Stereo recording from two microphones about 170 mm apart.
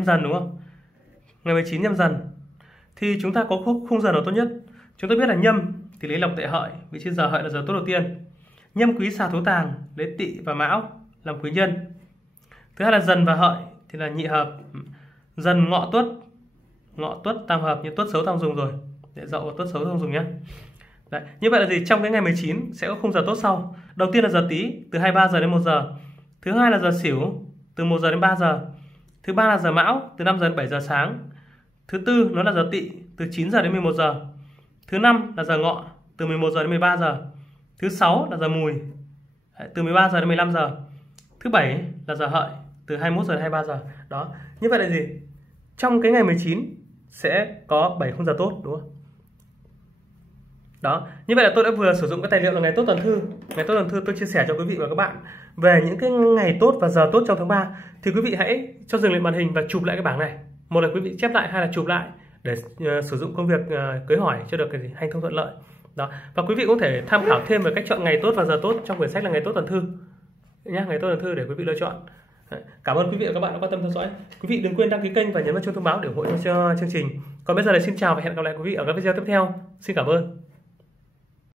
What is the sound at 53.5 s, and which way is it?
Speech, 5° right (ahead or behind).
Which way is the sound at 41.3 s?
Centre (ahead or behind).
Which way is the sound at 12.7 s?
Centre (ahead or behind).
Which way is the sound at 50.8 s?
10° right (ahead or behind).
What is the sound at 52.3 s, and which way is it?
Speech, 20° right (ahead or behind).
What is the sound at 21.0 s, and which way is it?
A man's voice, 5° right (ahead or behind).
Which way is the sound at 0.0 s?
5° left (ahead or behind).